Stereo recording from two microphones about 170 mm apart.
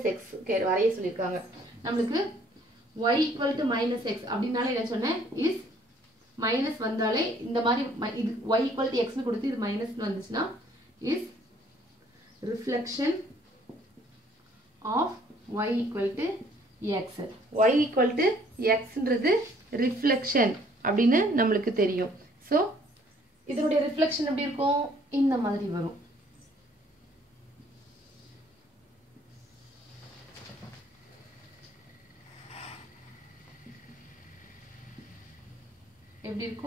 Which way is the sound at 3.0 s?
25° right (ahead or behind).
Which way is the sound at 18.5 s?
60° right (ahead or behind).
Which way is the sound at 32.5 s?
40° left (ahead or behind).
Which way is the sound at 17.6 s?
50° right (ahead or behind).